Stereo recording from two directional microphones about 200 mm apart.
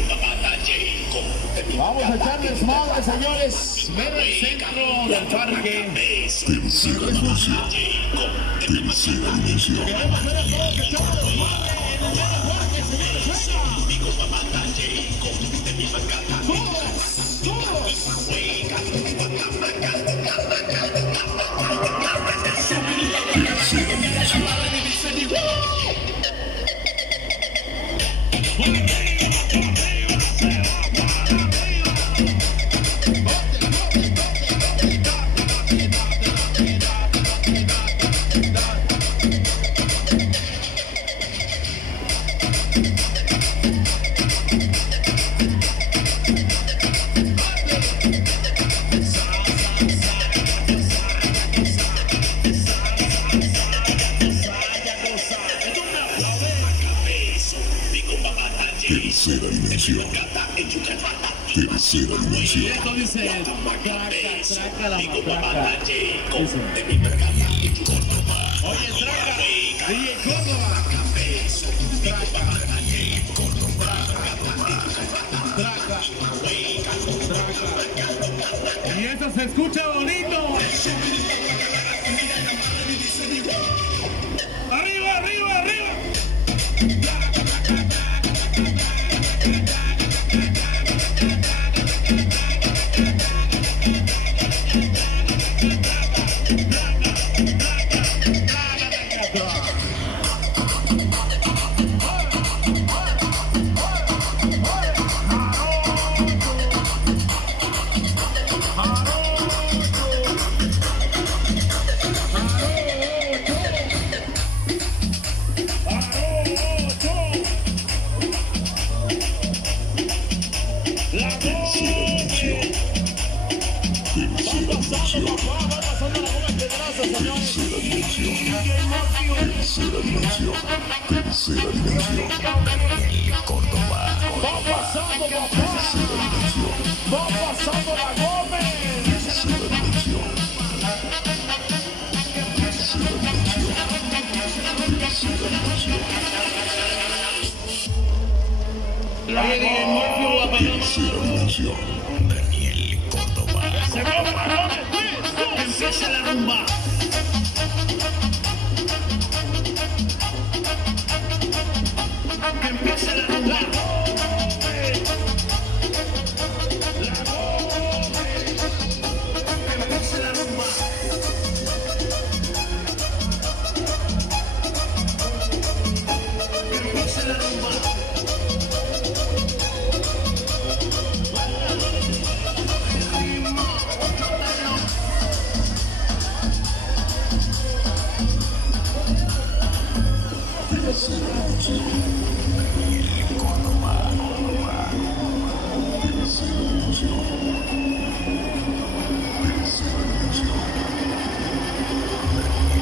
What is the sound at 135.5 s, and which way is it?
Music, 5° left (ahead or behind).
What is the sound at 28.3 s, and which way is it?
Music, 35° left (ahead or behind).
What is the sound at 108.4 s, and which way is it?
Music, 20° right (ahead or behind).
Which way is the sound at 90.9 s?
35° left (ahead or behind).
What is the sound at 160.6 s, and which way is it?
Music, 5° left (ahead or behind).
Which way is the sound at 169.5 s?
15° left (ahead or behind).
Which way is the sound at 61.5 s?
30° left (ahead or behind).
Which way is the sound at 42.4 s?
40° left (ahead or behind).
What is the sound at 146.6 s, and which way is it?
Vehicle, centre (ahead or behind).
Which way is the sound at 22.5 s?
10° right (ahead or behind).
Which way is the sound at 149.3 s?
5° left (ahead or behind).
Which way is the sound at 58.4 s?
35° left (ahead or behind).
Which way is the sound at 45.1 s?
40° left (ahead or behind).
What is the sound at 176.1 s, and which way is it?
Music, 15° left (ahead or behind).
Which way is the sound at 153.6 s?
5° right (ahead or behind).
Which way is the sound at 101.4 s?
30° right (ahead or behind).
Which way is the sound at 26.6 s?
45° left (ahead or behind).